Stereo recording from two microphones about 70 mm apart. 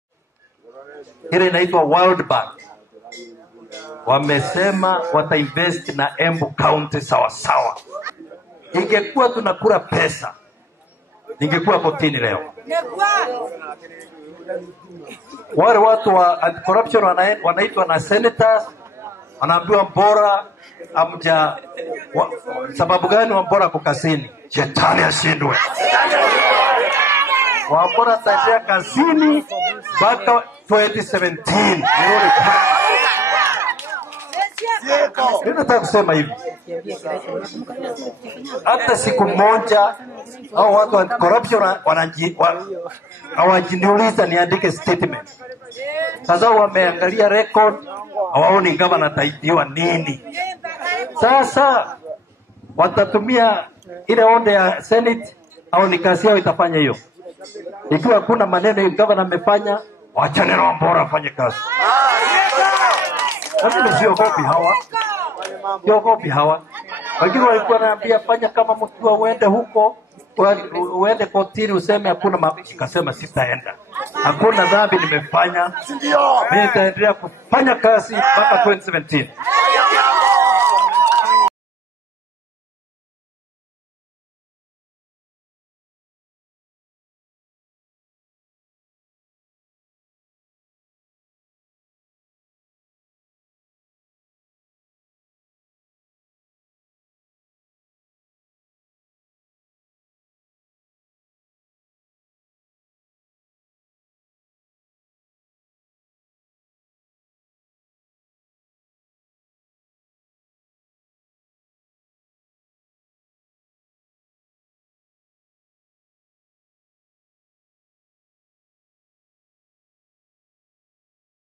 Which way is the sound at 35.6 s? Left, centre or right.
Left.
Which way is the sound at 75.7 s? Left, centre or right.
Right.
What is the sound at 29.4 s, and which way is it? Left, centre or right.
Children playing, right.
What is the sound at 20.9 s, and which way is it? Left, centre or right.
A man's voice, left.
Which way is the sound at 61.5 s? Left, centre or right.
Right.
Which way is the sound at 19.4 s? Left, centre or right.
Left.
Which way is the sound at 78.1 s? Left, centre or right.
Right.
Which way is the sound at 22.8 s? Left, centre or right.
Left.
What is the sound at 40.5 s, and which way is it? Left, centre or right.
A man's voice, left.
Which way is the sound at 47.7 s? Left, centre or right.
Right.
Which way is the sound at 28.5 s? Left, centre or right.
Left.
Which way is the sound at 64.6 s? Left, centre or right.
Right.